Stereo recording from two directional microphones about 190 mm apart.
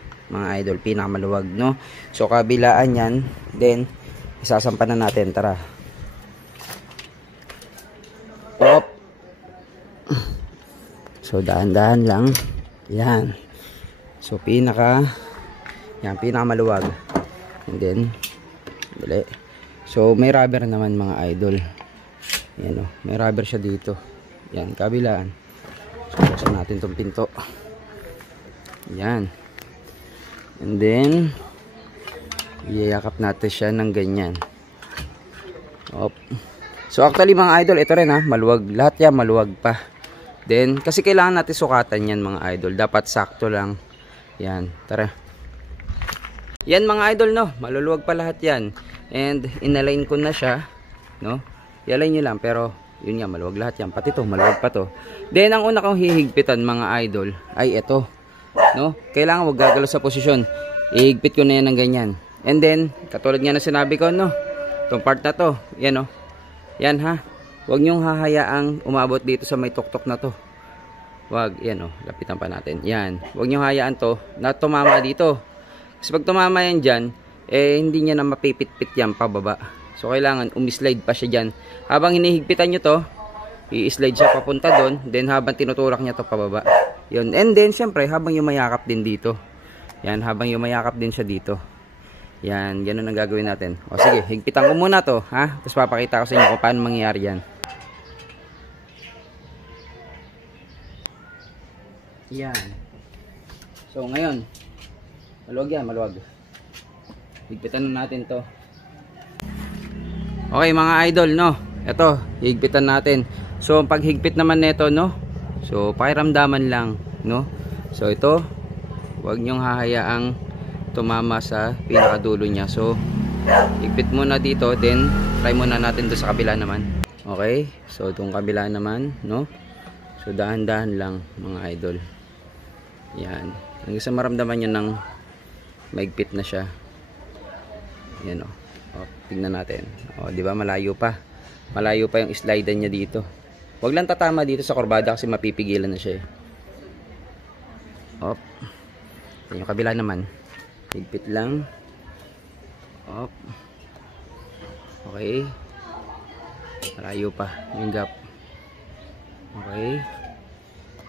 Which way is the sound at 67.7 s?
25° right (ahead or behind).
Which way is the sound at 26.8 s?
20° right (ahead or behind).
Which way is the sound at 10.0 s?
20° left (ahead or behind).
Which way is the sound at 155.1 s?
5° left (ahead or behind).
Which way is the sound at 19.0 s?
30° right (ahead or behind).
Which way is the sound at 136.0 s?
Centre (ahead or behind).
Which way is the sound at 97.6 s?
10° left (ahead or behind).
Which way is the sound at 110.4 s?
Centre (ahead or behind).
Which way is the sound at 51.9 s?
10° right (ahead or behind).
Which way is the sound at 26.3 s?
30° right (ahead or behind).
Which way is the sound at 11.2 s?
20° left (ahead or behind).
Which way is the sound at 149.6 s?
Centre (ahead or behind).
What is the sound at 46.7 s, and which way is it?
Speech, centre (ahead or behind).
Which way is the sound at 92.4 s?
10° right (ahead or behind).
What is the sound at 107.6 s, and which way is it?
Speech, 35° right (ahead or behind).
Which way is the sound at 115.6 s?
5° right (ahead or behind).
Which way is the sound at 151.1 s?
10° right (ahead or behind).